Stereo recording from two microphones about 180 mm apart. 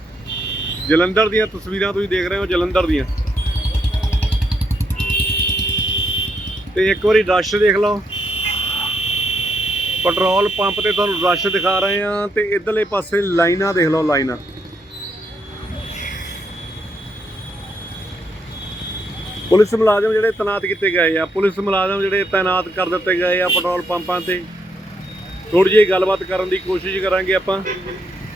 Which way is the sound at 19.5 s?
20° left (ahead or behind).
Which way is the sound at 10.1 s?
5° right (ahead or behind).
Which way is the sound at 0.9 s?
5° left (ahead or behind).